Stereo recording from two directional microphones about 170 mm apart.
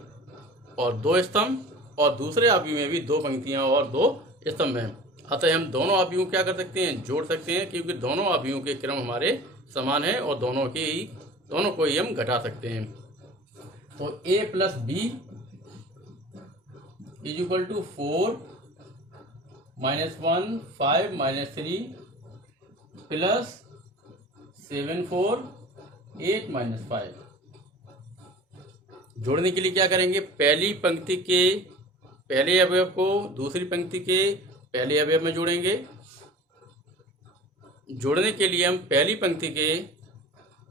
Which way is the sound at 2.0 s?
15° right (ahead or behind).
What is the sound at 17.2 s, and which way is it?
Speech, 25° right (ahead or behind).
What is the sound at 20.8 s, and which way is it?
Speech, 25° right (ahead or behind).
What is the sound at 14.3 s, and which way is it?
Speech, 25° right (ahead or behind).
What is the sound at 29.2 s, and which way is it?
Speech, 30° right (ahead or behind).